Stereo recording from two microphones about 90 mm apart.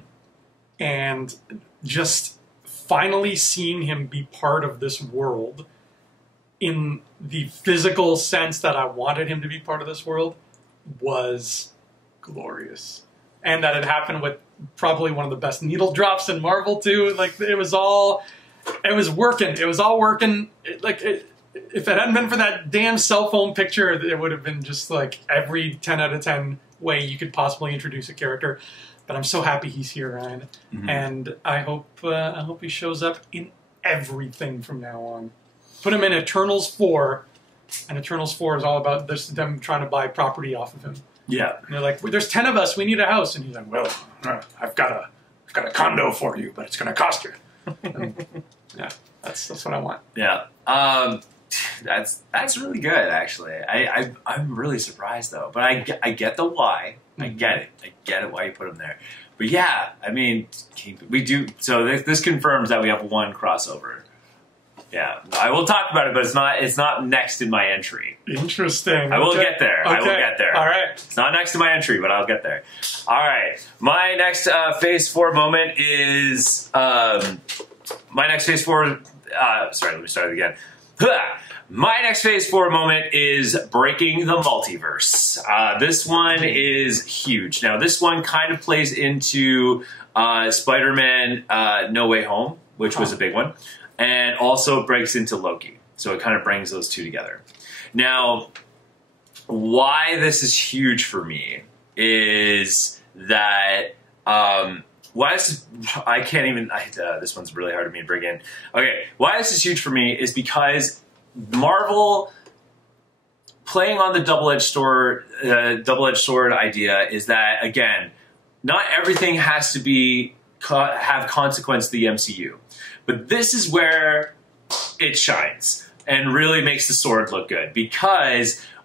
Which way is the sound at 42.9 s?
5° right (ahead or behind).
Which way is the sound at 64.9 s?
15° left (ahead or behind).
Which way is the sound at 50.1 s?
10° left (ahead or behind).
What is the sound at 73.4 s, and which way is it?
Speech, 15° left (ahead or behind).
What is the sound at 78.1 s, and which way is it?
Speech, 15° left (ahead or behind).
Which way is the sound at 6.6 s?
5° right (ahead or behind).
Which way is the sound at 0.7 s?
5° right (ahead or behind).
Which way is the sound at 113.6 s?
10° left (ahead or behind).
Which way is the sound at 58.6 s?
10° left (ahead or behind).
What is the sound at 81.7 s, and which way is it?
Speech, 5° left (ahead or behind).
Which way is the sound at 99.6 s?
10° left (ahead or behind).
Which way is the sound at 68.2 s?
5° right (ahead or behind).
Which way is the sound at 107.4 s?
15° left (ahead or behind).